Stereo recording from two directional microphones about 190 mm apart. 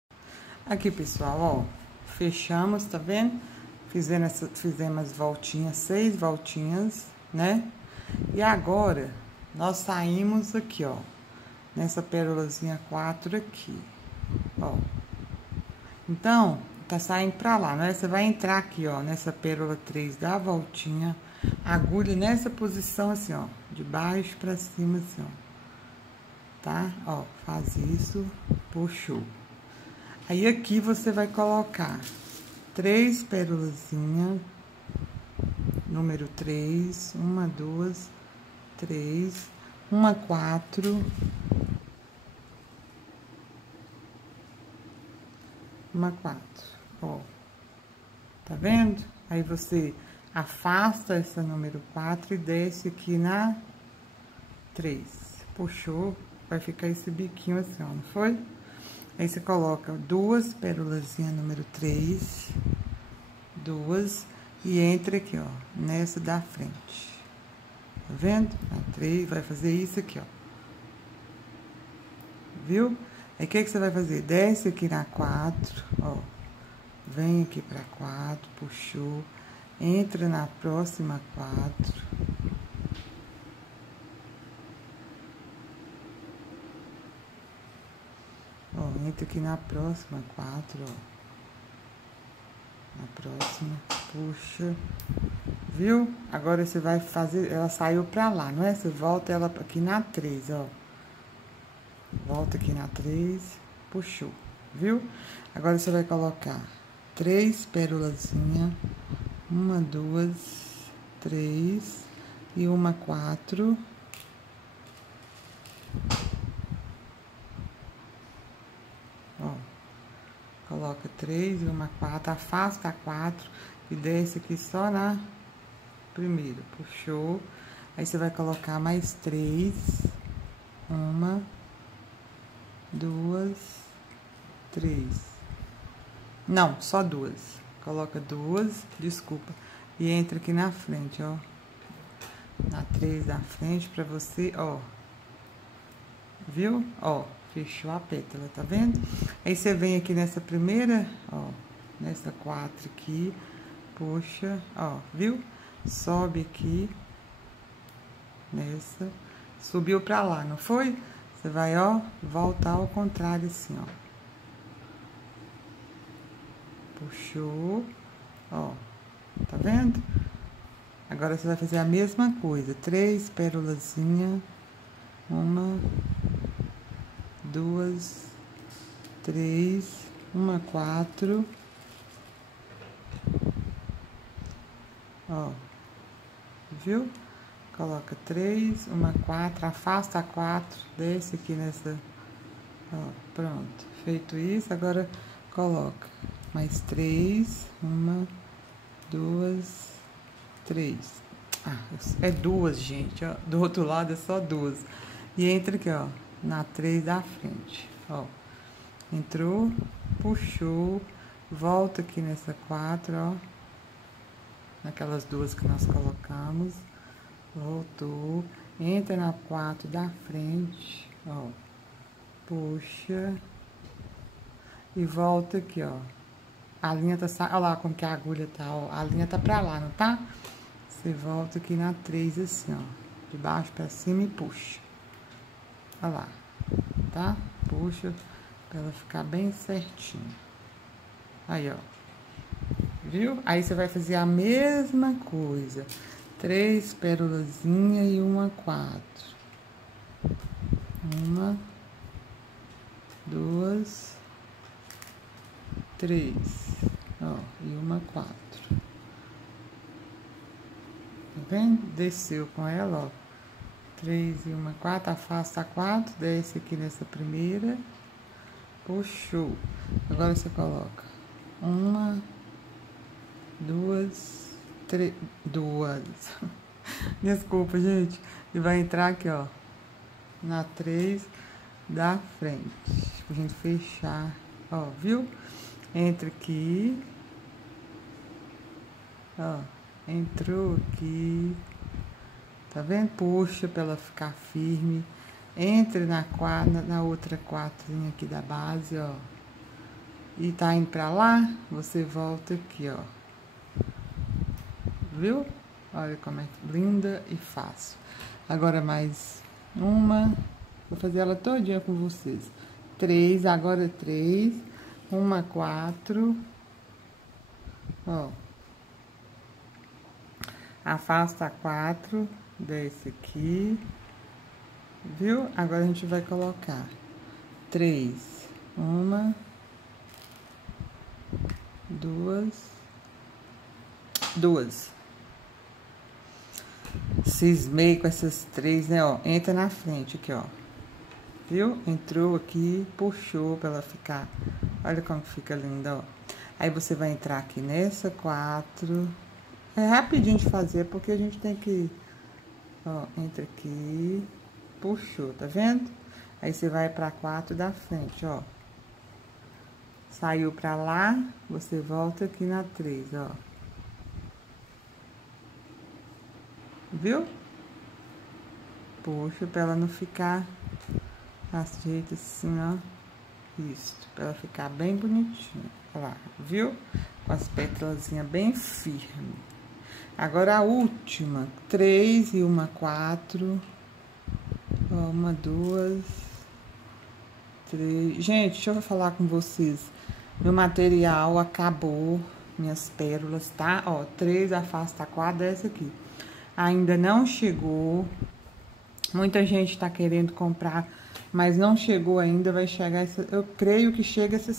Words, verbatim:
Aqui, pessoal, ó, fechamos, tá vendo? Fizemos, essa, fizemos as voltinhas, seis voltinhas, né? E agora, nós saímos aqui, ó, nessa pérolazinha quatro aqui, ó. Então, tá saindo pra lá, né? Você vai entrar aqui, ó, nessa pérola três, dá a voltinha, agulha nessa posição assim, ó, de baixo pra cima, assim, ó. Tá? Ó, faz isso, puxou. Aí, aqui, você vai colocar três pérolazinhas, número três, uma, duas, três, uma, quatro, uma, quatro, ó, tá vendo? Aí, você afasta essa número quatro e desce aqui na três, puxou, vai ficar esse biquinho assim, ó, não foi? Aí, você coloca duas pérolazinhas número três, duas, e entra aqui, ó, nessa da frente. Tá vendo? A três, vai fazer isso aqui, ó. Viu? Aí, o que que você vai fazer? Desce aqui na quatro, ó. Vem aqui pra quatro, puxou. Entra na próxima quatro. Ó, entra aqui na próxima quatro, ó. Na próxima, puxa. Viu? Agora, você vai fazer... Ela saiu pra lá, não é? Você volta ela aqui na três, ó. Volta aqui na três, puxou. Viu? Agora, você vai colocar três pérolazinhas. Uma, duas, três. E uma, quatro. Ó. Coloca três e uma, quatro. Afasta a quatro e desce aqui só na primeira. Puxou. Aí, você vai colocar mais três. Uma, duas, três. Não, só duas. Coloca duas, desculpa. E entra aqui na frente, ó. Na três da frente pra você, ó. Viu? Ó, fechou a pétala, tá vendo? Aí, você vem aqui nessa primeira, ó. Nessa quatro aqui. Puxa, ó, viu? Sobe aqui. Nessa. Subiu pra lá, não foi? Você vai, ó, voltar ao contrário, assim, ó. Puxou, ó, tá vendo? Agora, você vai fazer a mesma coisa. Três pérolazinhas. Uma, duas, três, uma, quatro. Ó, viu? Coloca três, uma, quatro, afasta a quatro, desce aqui nessa, ó, pronto. Feito isso, agora coloca mais três, uma, duas, três. Ah, é duas, gente, ó, do outro lado é só duas. E entra aqui, ó, na três da frente, ó. Entrou, puxou, volta aqui nessa quatro, ó. Naquelas duas que nós colocamos. Voltou, entra na quatro da frente, ó. puxa e volta aqui, ó. A linha tá, olha lá como que a agulha tá, ó, a linha tá pra lá, não tá? Você volta aqui na três assim, ó, de baixo pra cima e puxa. Olha lá, tá? Puxa pra ela ficar bem certinho. Aí, ó. Viu? Aí você vai fazer a mesma coisa. Três pérolazinhas e uma quatro. Uma, duas, três, ó, e uma quatro. Tá vendo? Desceu com ela, ó. Três e uma quatro, afasta a quatro, desce aqui nessa primeira, puxou. Agora você coloca uma, duas, três, duas. Desculpa, gente. E vai entrar aqui, ó, na três da frente, pra gente fechar, ó, viu? Entra aqui, ó, entrou aqui, tá vendo? Puxa pra ela ficar firme, entre na quadra, na outra quatrinha aqui da base, ó, e tá indo pra lá, você volta aqui, ó, viu? Olha como é linda e fácil. Agora mais uma, vou fazer ela todinha com vocês. Três, agora três, uma, quatro, ó. Afasta a quatro, desce aqui, viu? Agora a gente vai colocar três, uma, duas, duas. Cismei com essas três, né, ó, entra na frente aqui, ó, viu? Entrou aqui, puxou pra ela ficar, olha como fica linda, ó. Aí você vai entrar aqui nessa quatro, é rapidinho de fazer, porque a gente tem que, ó, entra aqui, puxou, tá vendo? Aí você vai pra quatro da frente, ó, saiu pra lá, você volta aqui na três, ó. Viu? Puxa pra ela não ficar ajeita assim, ó. Isso, pra ela ficar bem bonitinha. Olha lá, viu? Com as pétalazinhas bem firmes. Agora a última, três e uma quatro. Ó, uma, duas, três. Gente, deixa eu falar com vocês. Meu material acabou, minhas pérolas, tá? Ó, três, afasta a quatro, desce aqui. Ainda não chegou, muita gente tá querendo comprar, mas não chegou ainda, vai chegar, essa, eu creio que chega essa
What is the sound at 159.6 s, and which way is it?
Speech, 10° right (ahead or behind).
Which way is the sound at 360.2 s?
15° right (ahead or behind).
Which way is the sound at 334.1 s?
20° right (ahead or behind).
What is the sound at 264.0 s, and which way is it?
Speech, 10° right (ahead or behind).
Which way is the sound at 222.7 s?
15° right (ahead or behind).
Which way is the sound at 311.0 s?
30° right (ahead or behind).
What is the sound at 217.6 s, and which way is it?
Speech, 10° right (ahead or behind).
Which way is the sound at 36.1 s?
15° right (ahead or behind).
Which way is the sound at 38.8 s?
15° right (ahead or behind).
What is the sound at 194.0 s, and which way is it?
Speech, 5° right (ahead or behind).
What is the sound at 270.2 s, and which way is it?
Speech, 30° right (ahead or behind).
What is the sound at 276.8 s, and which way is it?
Speech, 5° right (ahead or behind).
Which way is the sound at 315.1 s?
5° right (ahead or behind).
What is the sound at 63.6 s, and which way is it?
Speech, 5° right (ahead or behind).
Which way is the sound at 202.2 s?
10° right (ahead or behind).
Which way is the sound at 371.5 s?
10° right (ahead or behind).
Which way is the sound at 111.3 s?
25° right (ahead or behind).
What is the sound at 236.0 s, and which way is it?
Speech, 10° right (ahead or behind).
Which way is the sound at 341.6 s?
20° right (ahead or behind).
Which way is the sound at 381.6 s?
30° right (ahead or behind).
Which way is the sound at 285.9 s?
10° right (ahead or behind).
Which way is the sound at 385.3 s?
30° right (ahead or behind).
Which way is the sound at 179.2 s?
15° right (ahead or behind).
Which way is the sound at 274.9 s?
25° right (ahead or behind).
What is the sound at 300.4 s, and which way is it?
Speech, 10° right (ahead or behind).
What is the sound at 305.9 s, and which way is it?
Speech, 10° right (ahead or behind).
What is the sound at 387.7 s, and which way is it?
Speech, 25° right (ahead or behind).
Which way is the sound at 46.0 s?
20° right (ahead or behind).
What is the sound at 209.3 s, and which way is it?
Speech, 15° right (ahead or behind).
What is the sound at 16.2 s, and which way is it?
A woman's voice, 10° right (ahead or behind).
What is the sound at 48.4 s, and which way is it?
Speech, 10° right (ahead or behind).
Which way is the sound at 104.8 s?
10° right (ahead or behind).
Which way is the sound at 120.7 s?
5° right (ahead or behind).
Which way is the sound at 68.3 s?
10° right (ahead or behind).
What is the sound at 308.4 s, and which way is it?
Speech, 30° right (ahead or behind).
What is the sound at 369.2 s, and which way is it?
A woman's voice, 15° right (ahead or behind).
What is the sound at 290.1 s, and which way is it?
Speech, 10° right (ahead or behind).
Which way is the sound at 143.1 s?
10° right (ahead or behind).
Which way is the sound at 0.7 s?
10° right (ahead or behind).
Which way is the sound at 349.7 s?
20° right (ahead or behind).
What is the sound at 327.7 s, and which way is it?
Speech, 30° right (ahead or behind).